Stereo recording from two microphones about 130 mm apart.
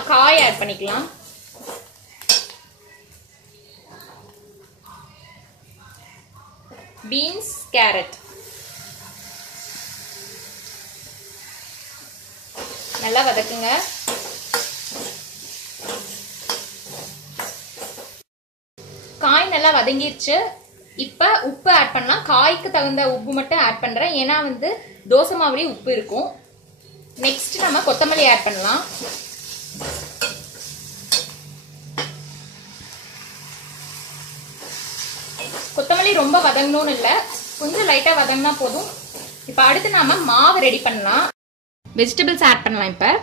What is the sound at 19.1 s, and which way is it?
A woman's voice, 60° left (ahead or behind).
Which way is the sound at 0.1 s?
55° left (ahead or behind).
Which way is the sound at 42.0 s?
90° right.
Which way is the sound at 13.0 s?
55° left (ahead or behind).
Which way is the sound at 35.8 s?
60° left (ahead or behind).